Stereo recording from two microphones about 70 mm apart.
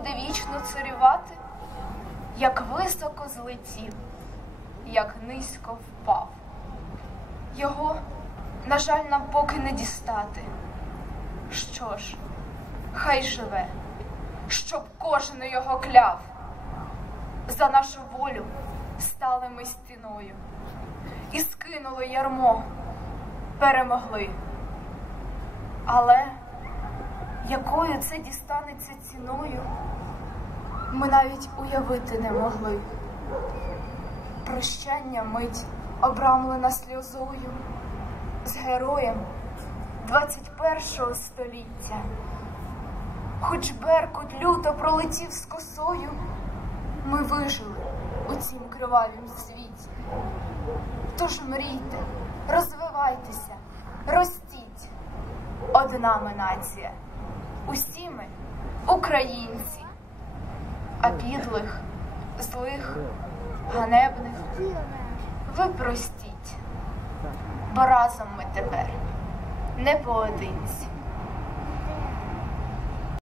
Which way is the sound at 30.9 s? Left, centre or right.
Left.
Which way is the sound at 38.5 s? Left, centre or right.
Left.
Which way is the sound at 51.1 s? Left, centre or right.
Left.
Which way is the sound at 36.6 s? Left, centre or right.
Left.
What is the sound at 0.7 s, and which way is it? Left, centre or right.
A woman's voice, centre.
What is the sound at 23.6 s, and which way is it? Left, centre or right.
A woman's voice, left.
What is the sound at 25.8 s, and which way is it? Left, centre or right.
A woman's voice, left.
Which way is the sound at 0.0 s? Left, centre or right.
Centre.